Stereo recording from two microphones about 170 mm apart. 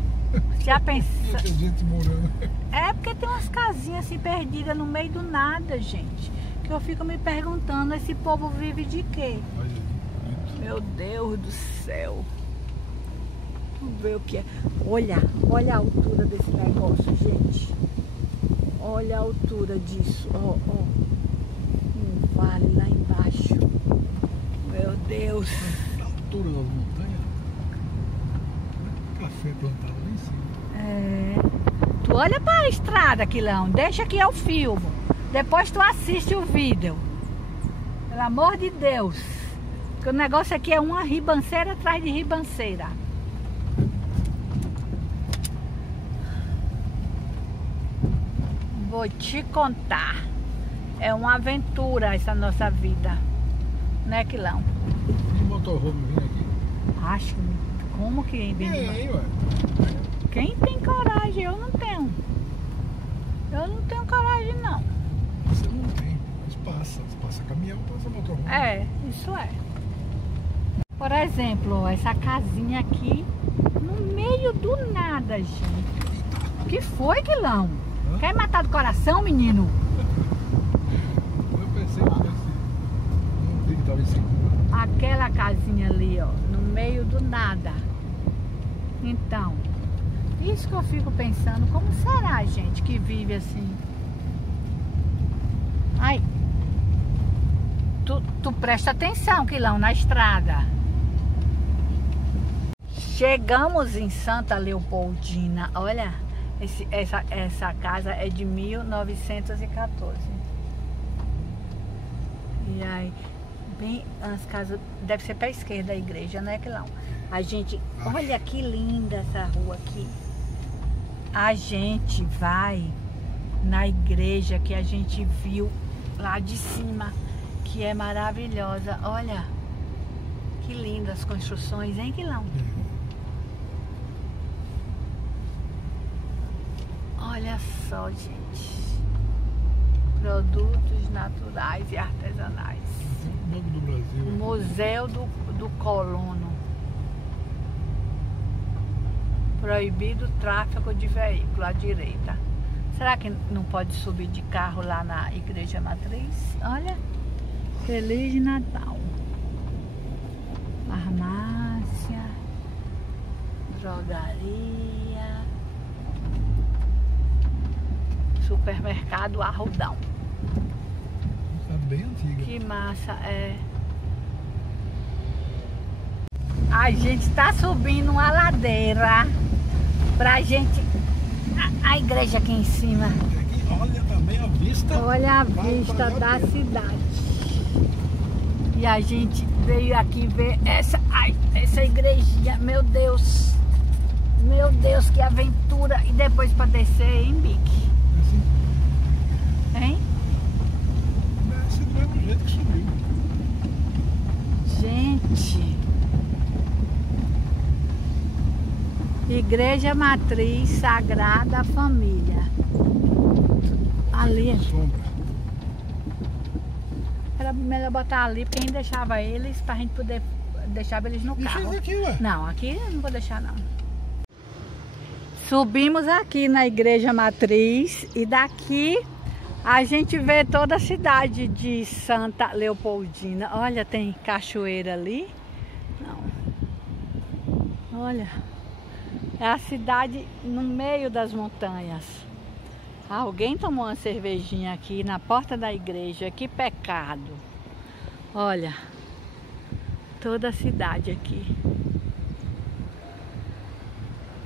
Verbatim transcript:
Já pensou? Gente morando. É porque tem umas casinhas assim perdidas no meio do nada, gente. Que eu fico me perguntando, esse povo vive de quê? Meu Deus do céu. Vamos ver o que é. Olha, olha a altura desse negócio, gente. Olha a altura disso. Ó, ó. Um vale lá embaixo. Meu Deus. A altura das montanhas. Café plantado lá em cima. É. Tu olha pra estrada, Quilão. Deixa que eu filmo. Depois tu assiste o vídeo. Pelo amor de Deus. Porque o negócio aqui é uma ribanceira atrás de ribanceira. Vou te contar. É uma aventura essa nossa vida. Né, Quilão? Que motorhome vem aqui? Acho. Como que vem? É, ué. Quem tem coragem? Eu não tenho. Eu não tenho coragem, não. Você não tem. Mas passa. Passa caminhão, passa motorhome. É, isso é. Por exemplo, essa casinha aqui, no meio do nada, gente. O que foi, Quilão? Hã? Quer matar do coração, menino? Eu pensei que não vi que estava em cima. Aquela casinha ali, ó, no meio do nada. Então, isso que eu fico pensando, como será, gente, que vive assim? Ai, tu, tu presta atenção, Quilão, na estrada. Chegamos em Santa Leopoldina. Olha, esse, essa, essa casa é de mil novecentos e quatorze. E aí, bem as casas, deve ser para a esquerda a igreja, né, Quilão? A gente, olha que linda essa rua aqui. A gente vai na igreja que a gente viu lá de cima, que é maravilhosa. Olha, que lindas as construções, hein, Quilão? Olha só, gente. Produtos naturais e artesanais. O Banco do Brasil. Museu do, do Colono. Proibido o tráfego de veículo à direita. Será que não pode subir de carro lá na Igreja Matriz? Olha. Feliz Natal. Farmácia. Drogaria. Supermercado Arrudão. É bem antiga. Que massa, é. A gente tá subindo uma ladeira pra gente... A, a igreja aqui em cima. Olha também a vista. Olha a vista da cidade. E a gente veio aqui ver essa, ai, essa igrejinha. Meu Deus. Meu Deus, que aventura. E depois pra descer em Bique. Hein? Desce do mesmo jeito que subiu. Gente. Igreja Matriz Sagrada Família. Ali. Era melhor botar ali, porque a gente deixava eles pra gente poder deixar eles no carro. Deixa aqui, ué. Não, aqui eu não vou deixar não. Subimos aqui na Igreja Matriz e daqui a gente vê toda a cidade de Santa Leopoldina. Olha, tem cachoeira ali. Não. Olha. É a cidade no meio das montanhas. Alguém tomou uma cervejinha aqui na porta da igreja. Que pecado. Olha. Toda a cidade aqui.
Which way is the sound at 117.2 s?
25° left (ahead or behind).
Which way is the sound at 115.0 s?
Centre (ahead or behind).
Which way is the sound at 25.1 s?
5° right (ahead or behind).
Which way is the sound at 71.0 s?
5° left (ahead or behind).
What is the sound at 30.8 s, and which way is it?
Wind noise, 15° left (ahead or behind).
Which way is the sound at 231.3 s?
10° left (ahead or behind).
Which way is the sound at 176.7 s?
5° left (ahead or behind).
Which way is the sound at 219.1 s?
Centre (ahead or behind).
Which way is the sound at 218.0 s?
Centre (ahead or behind).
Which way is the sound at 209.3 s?
10° right (ahead or behind).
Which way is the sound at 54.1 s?
5° right (ahead or behind).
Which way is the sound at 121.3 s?
5° left (ahead or behind).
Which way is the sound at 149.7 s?
10° left (ahead or behind).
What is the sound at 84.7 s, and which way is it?
Speech, 10° left (ahead or behind).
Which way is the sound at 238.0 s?
15° right (ahead or behind).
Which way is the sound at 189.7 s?
10° left (ahead or behind).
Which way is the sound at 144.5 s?
5° left (ahead or behind).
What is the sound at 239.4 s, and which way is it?
Speech, 5° left (ahead or behind).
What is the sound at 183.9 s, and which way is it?
Speech, 50° left (ahead or behind).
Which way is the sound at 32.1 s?
Centre (ahead or behind).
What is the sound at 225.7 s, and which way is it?
Speech, 5° right (ahead or behind).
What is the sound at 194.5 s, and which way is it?
Speech, 25° left (ahead or behind).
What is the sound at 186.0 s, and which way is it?
Speech, 25° right (ahead or behind).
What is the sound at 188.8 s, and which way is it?
Speech, 5° right (ahead or behind).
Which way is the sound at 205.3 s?
5° right (ahead or behind).